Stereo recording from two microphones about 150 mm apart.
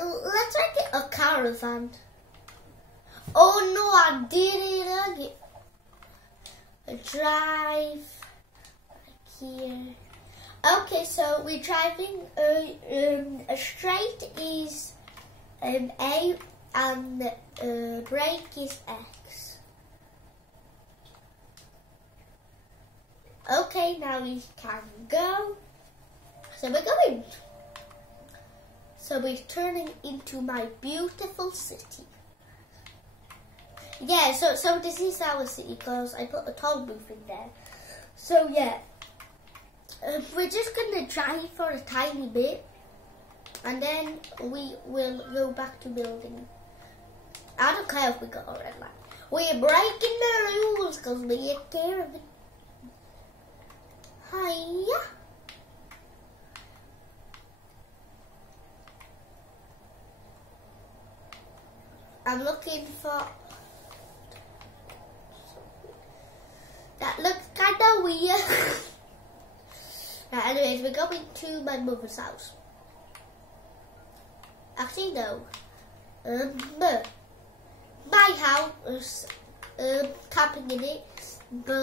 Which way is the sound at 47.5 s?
20° left (ahead or behind).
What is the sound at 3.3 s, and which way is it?
Child singing, 25° left (ahead or behind).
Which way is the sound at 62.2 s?
20° left (ahead or behind).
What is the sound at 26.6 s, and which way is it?
A woman's voice, 25° left (ahead or behind).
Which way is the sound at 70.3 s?
20° left (ahead or behind).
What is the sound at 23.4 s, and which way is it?
A woman's voice, 20° left (ahead or behind).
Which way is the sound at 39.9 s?
25° left (ahead or behind).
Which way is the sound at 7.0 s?
20° left (ahead or behind).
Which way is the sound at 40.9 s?
15° left (ahead or behind).